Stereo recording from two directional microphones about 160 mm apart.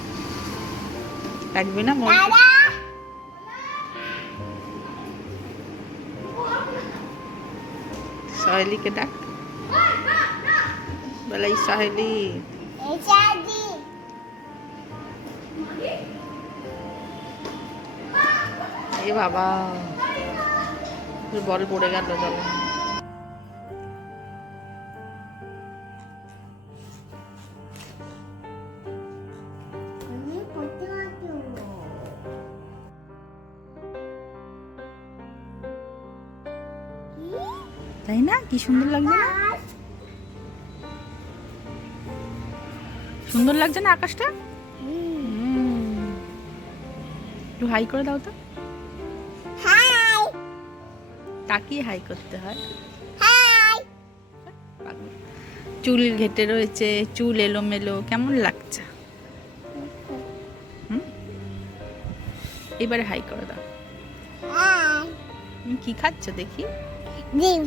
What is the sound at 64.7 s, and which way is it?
Music, 30° right (ahead or behind).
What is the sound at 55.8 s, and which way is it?
Speech, 5° left (ahead or behind).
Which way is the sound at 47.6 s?
5° left (ahead or behind).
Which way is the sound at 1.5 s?
5° right (ahead or behind).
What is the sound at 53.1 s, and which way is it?
Music, 30° right (ahead or behind).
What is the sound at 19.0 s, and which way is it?
Speech, centre (ahead or behind).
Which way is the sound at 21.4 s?
Centre (ahead or behind).